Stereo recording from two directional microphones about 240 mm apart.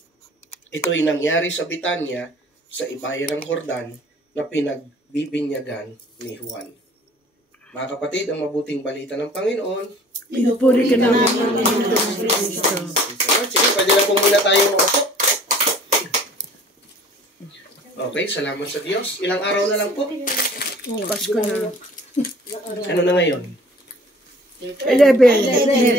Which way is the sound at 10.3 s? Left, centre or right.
Centre.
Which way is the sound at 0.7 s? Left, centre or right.
Left.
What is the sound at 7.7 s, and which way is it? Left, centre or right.
Speech, left.